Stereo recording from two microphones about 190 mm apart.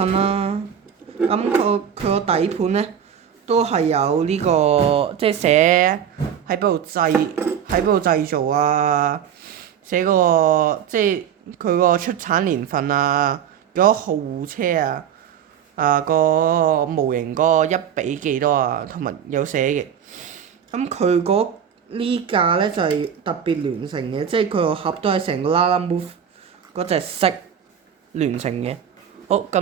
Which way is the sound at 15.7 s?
45° right (ahead or behind).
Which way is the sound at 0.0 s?
30° right (ahead or behind).